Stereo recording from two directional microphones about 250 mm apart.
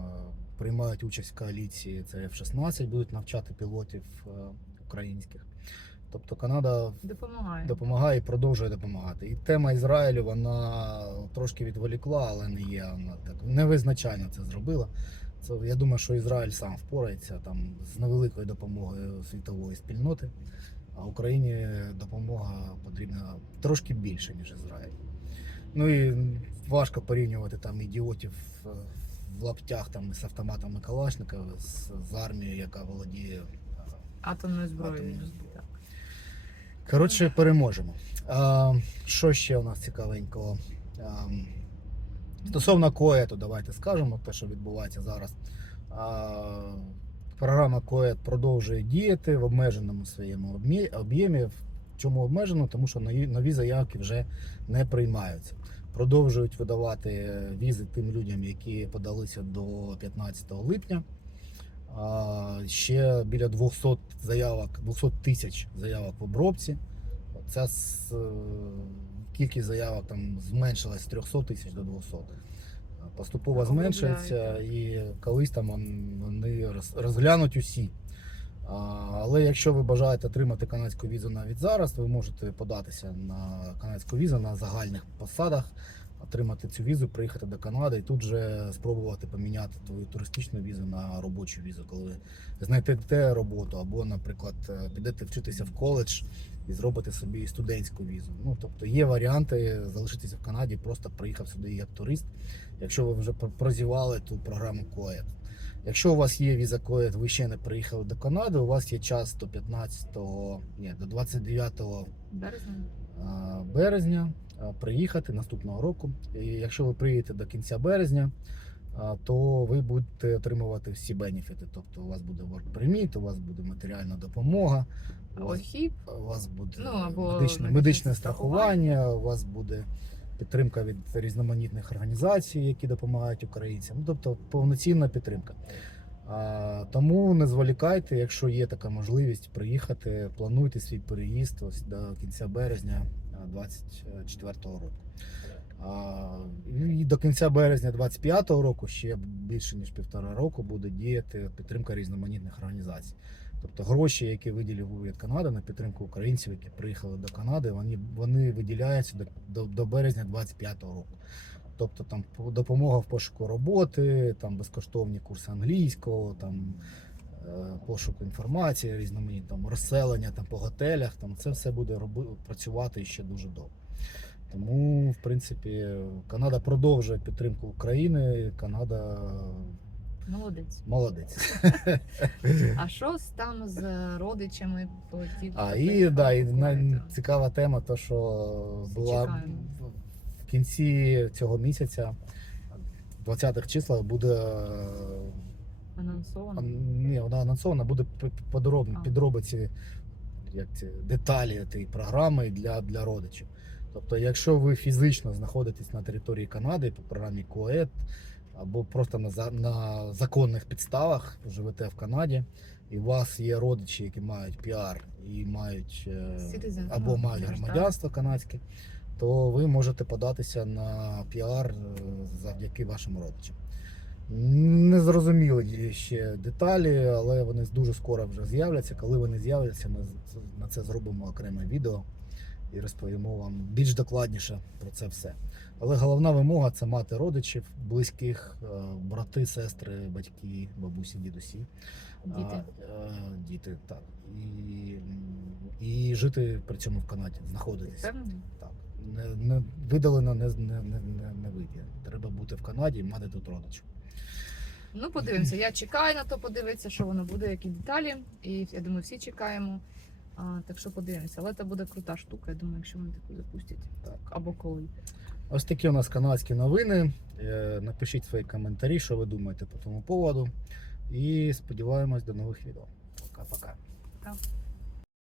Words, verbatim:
приймають участь в коаліції, це еф шістнадцять, будуть навчати пілотів українських. Тобто Канада допомагає, допомагає і продовжує допомагати. І тема Ізраїлю, вона трошки відволікла, але не є, вона так невизначально це зробила. Це, я думаю, що Ізраїль сам впорається там з невеликою допомогою світової спільноти, а Україні допомога потрібна трошки більше, ніж Ізраїль. Ну і важко порівнювати там ідіотів в лаптях там, з автоматами Калашникова з, з армією, яка володіє атомною зброєю. Коротше, переможемо. А, що ще у нас цікавенького? А, стосовно КОЕТу, давайте скажемо, те, що відбувається зараз. А, програма КОЕТ продовжує діяти в обмеженому своєму об'ємі. Чому обмежено? Тому що нові заявки вже не приймаються. Продовжують видавати візи тим людям, які подалися до п'ятнадцятого липня. Ще біля двохсот заявок, двісті тисяч заявок в обробці. Ця кількість заявок там зменшилась з трьохсот тисяч до двохсот. Поступово зменшується і колись там вони розглянуть усі. Але якщо ви бажаєте отримати канадську візу навіть зараз, ви можете податися на канадську візу на загальних посадах, отримати цю візу, приїхати до Канади і тут же спробувати поміняти твою туристичну візу на робочу візу, коли ви знайдете роботу або, наприклад, підете вчитися в коледж і зробите собі студентську візу. Ну, тобто є варіанти залишитися в Канаді, просто приїхав сюди як турист, якщо ви вже прозівали ту програму КОЕТ. Якщо у вас є віза КОЕТ, ви ще не приїхали до Канади, у вас є час до п'ятнадцятого, ні, до двадцять дев'ятого березня. березня приїхати наступного року. І якщо ви приїдете до кінця березня, то ви будете отримувати всі бенефіти. Тобто у вас буде work permit, у вас буде матеріальна допомога, у вас, у вас буде ну, або медичне, медичне страхування, у вас буде підтримка від різноманітних організацій, які допомагають українцям. Ну, тобто повноцінна підтримка. А, тому не зволікайте, якщо є така можливість приїхати, плануйте свій переїзд ось до кінця березня двадцять четвертого року. А, і до кінця березня двадцять п'ятого року, ще більше ніж півтора року, буде діяти підтримка різноманітних організацій. Тобто гроші, які виділив уряд Канади на підтримку українців, які приїхали до Канади, вони, вони виділяються до, до, до березня двадцять п'ятого року. Тобто там допомога в пошуку роботи, там безкоштовні курси англійського, там пошук інформації, різноманітні там розселення там по готелях, там це все буде роби, працювати ще дуже довго. Тому, в принципі, Канада продовжує підтримку України, Канада молодець. Молодець. А що там з родичами? А, і, да, і цікава тема, то, що була в кінці цього місяця, в двадцятих числах буде анонсована. Ні, вона анонсована, буде подробні підробиці, як ці деталі цієї програми для, для родичів. Тобто, якщо ви фізично знаходитесь на території Канади по програмі КОЕТ, або просто на, на законних підставах живете в Канаді, і у вас є родичі, які мають піар і мають Citizen, або мають громадянство канадське, то ви можете податися на піар завдяки вашим родичам. Не зрозуміли ще деталі, але вони дуже скоро вже з'являться. Коли вони з'являться, ми на це зробимо окреме відео і розповімо вам більш докладніше про це все. Але головна вимога – це мати родичів, близьких, брати, сестри, батьки, бабусі, дідусі. Діти. А, діти, так. І, і жити при цьому в Канаді, знаходитися. Так. Не, не, видалено не, не, не, не вийде. Треба бути в Канаді і мати тут родичів. Ну, подивимося. Я чекаю на то, подивитися, що воно буде, які деталі. І я думаю, всі чекаємо. А, так що подивимося. Але це буде крута штука, я думаю, якщо вони таку запустять. Так. Або коли. Ось такі у нас канадські новини. Напишіть свої коментарі, що ви думаєте по тому поводу. І сподіваємось до нових відео. Пока-пока.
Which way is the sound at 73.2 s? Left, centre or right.
Centre.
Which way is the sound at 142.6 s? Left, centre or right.
Centre.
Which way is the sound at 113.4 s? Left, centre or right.
Centre.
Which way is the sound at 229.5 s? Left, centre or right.
Centre.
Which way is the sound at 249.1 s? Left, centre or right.
Centre.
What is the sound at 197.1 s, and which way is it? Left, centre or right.
Speech, centre.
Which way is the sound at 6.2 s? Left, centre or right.
Centre.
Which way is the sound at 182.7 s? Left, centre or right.
Centre.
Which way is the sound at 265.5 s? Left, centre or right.
Centre.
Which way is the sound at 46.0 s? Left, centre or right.
Centre.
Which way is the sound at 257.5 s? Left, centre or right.
Centre.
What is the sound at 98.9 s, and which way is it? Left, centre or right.
Speech, centre.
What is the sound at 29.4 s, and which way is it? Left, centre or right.
Speech, centre.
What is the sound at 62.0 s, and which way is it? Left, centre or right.
Speech, centre.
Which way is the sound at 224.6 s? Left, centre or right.
Centre.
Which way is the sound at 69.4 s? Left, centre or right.
Centre.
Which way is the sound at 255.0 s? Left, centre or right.
Centre.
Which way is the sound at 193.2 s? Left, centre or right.
Centre.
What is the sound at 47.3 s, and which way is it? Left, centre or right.
Speech, centre.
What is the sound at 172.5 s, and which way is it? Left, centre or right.
Speech, centre.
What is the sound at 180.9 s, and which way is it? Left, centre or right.
Speech, centre.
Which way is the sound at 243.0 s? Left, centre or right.
Centre.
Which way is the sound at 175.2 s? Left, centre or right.
Centre.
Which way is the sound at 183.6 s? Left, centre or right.
Centre.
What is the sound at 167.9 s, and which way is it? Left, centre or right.
Speech, centre.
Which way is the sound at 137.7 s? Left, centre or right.
Centre.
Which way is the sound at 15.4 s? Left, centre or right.
Centre.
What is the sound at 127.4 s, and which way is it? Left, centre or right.
Speech, centre.